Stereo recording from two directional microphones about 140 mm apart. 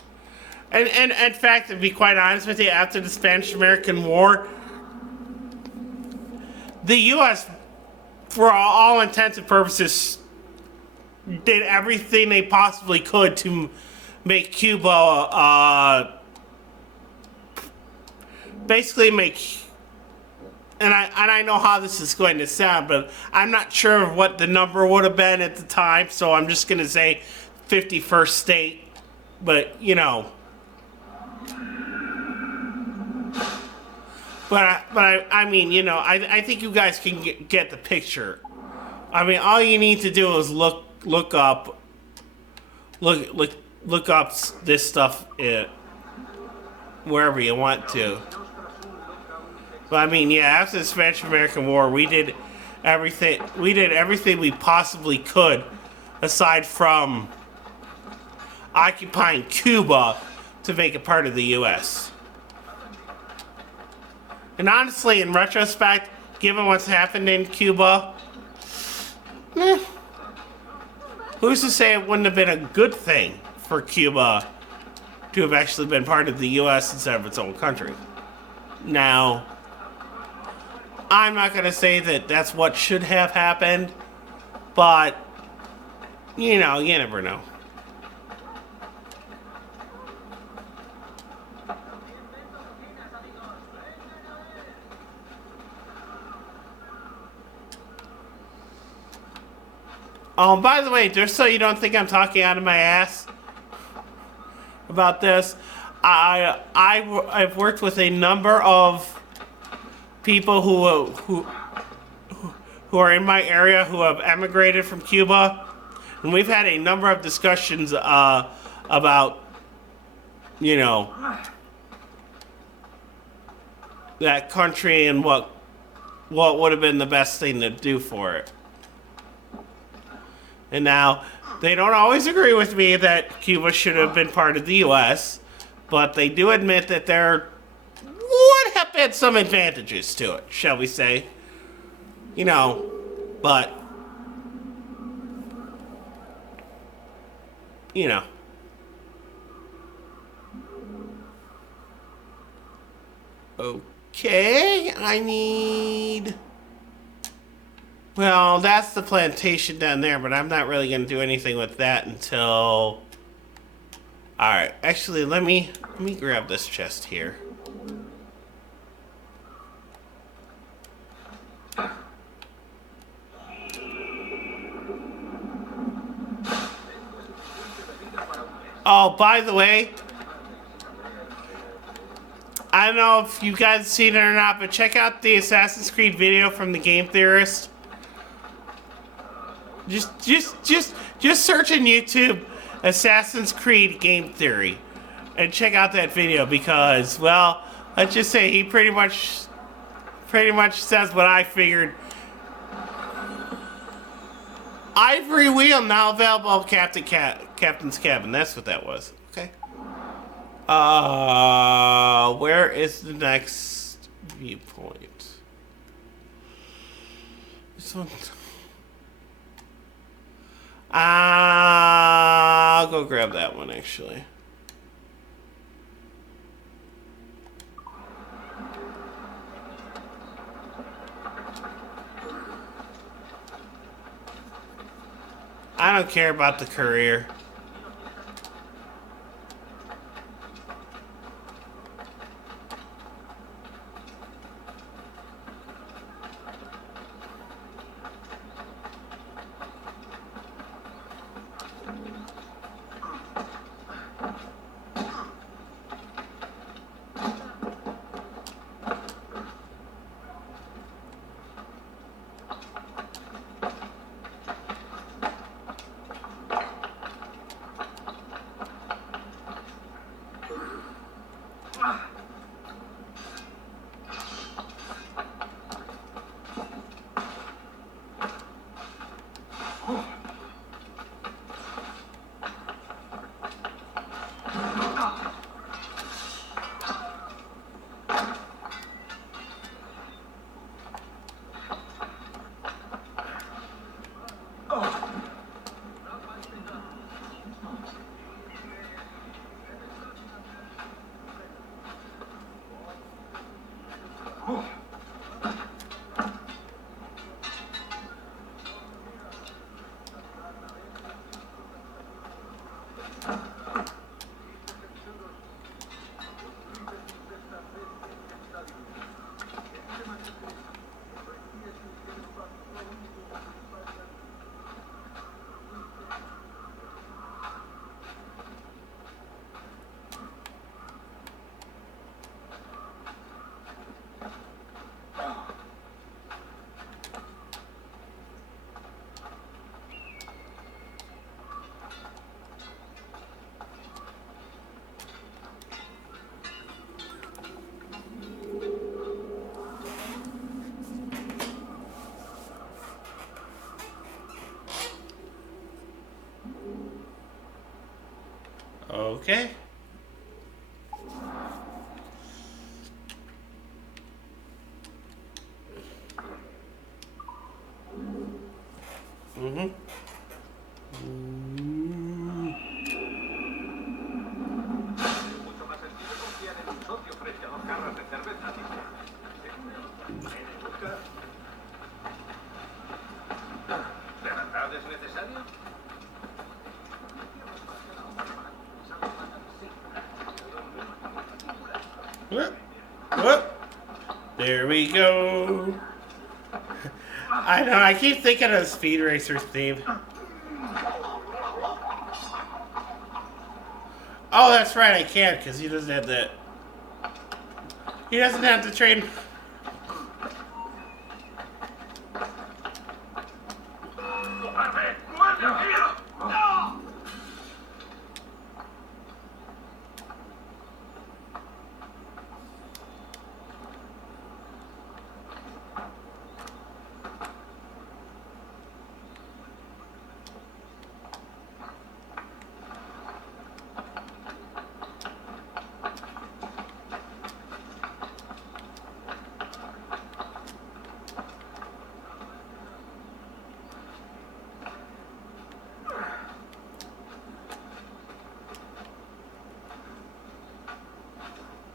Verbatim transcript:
And, and in fact, to be quite honest with you, after the Spanish-American War, the U S, for all intents and purposes, did everything they possibly could to make Cuba, uh, basically make, and I and I know how this is going to sound, but I'm not sure of what the number would have been at the time, so I'm just going to say fifty-first state, but, you know. But, I, but I, I mean, you know, I, I think you guys can get, get the picture. I mean, all you need to do is look look up, look look look up this stuff it, wherever you want to. But I mean, yeah, after the Spanish-American War, we did everything. We did everything we possibly could, aside from occupying Cuba, to make it part of the U S And honestly, in retrospect, given what's happened in Cuba, eh, who's to say it wouldn't have been a good thing for Cuba to have actually been part of the U S instead of its own country? Now, I'm not going to say that that's what should have happened, but, you know, you never know. Oh, by the way, just so you don't think I'm talking out of my ass about this, I, I, I've worked with a number of people who, who, who are in my area who have emigrated from Cuba, and we've had a number of discussions uh, about, you know, that country and what, what would have been the best thing to do for it. And now, they don't always agree with me that Cuba should have been part of the U S, but they do admit that there would have been some advantages to it, shall we say. You know, but, you know. Okay, I need... Well, that's the plantation down there, but I'm not really going to do anything with that until... Alright, actually, let me, let me grab this chest here. Oh, by the way, I don't know if you guys have seen it or not, but check out the Assassin's Creed video from the Game Theorist. Just, just, just, just search on YouTube Assassin's Creed Game Theory and check out that video because, well, let's just say he pretty much, pretty much says what I figured. Ivory Wheel now available, Captain Ca- Captain's Cabin. That's what that was. Okay. Uh, where is the next viewpoint? This one. I'll go grab that one, actually. I don't care about the career. Okay. Mm-hmm. Whoop, whoop. There we go. I know, I keep thinking of the Speed Racer theme. Oh, that's right, I can, because he doesn't have the... He doesn't have the train...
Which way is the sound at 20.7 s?
20° right (ahead or behind).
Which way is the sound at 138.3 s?
Centre (ahead or behind).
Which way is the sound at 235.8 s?
15° right (ahead or behind).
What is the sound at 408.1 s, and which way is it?
A man's voice, 20° left (ahead or behind).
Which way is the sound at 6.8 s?
20° right (ahead or behind).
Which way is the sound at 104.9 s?
20° right (ahead or behind).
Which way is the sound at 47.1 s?
20° right (ahead or behind).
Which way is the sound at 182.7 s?
10° right (ahead or behind).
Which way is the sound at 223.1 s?
15° right (ahead or behind).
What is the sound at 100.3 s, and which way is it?
Speech, 15° right (ahead or behind).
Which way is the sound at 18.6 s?
15° right (ahead or behind).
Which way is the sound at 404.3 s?
20° left (ahead or behind).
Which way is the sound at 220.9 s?
15° right (ahead or behind).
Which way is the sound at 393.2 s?
20° left (ahead or behind).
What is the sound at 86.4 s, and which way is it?
A man's voice, 15° right (ahead or behind).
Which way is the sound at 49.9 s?
20° right (ahead or behind).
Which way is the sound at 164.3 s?
10° right (ahead or behind).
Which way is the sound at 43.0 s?
20° right (ahead or behind).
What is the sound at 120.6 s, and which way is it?
Speech, 15° right (ahead or behind).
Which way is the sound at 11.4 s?
15° right (ahead or behind).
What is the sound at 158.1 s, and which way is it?
A man's voice, 10° right (ahead or behind).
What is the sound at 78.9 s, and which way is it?
Speech, 20° right (ahead or behind).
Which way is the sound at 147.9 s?
15° right (ahead or behind).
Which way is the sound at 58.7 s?
15° right (ahead or behind).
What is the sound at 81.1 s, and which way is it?
A man's voice, 20° right (ahead or behind).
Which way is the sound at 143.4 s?
15° right (ahead or behind).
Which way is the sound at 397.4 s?
15° left (ahead or behind).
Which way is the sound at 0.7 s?
15° right (ahead or behind).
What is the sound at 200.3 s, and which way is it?
A man's voice, 15° right (ahead or behind).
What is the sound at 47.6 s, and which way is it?
Speech, 15° right (ahead or behind).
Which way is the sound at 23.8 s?
20° right (ahead or behind).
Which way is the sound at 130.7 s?
15° right (ahead or behind).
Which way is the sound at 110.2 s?
15° right (ahead or behind).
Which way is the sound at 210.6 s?
15° right (ahead or behind).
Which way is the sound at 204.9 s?
20° right (ahead or behind).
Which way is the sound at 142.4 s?
25° right (ahead or behind).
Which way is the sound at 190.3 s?
15° right (ahead or behind).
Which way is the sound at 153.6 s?
15° right (ahead or behind).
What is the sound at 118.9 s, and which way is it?
Speech, 15° right (ahead or behind).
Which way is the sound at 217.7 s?
15° right (ahead or behind).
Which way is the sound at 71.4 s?
10° right (ahead or behind).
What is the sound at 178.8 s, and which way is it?
Speech, 10° right (ahead or behind).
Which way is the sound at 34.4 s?
20° right (ahead or behind).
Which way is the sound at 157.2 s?
30° right (ahead or behind).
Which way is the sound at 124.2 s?
15° right (ahead or behind).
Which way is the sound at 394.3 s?
15° left (ahead or behind).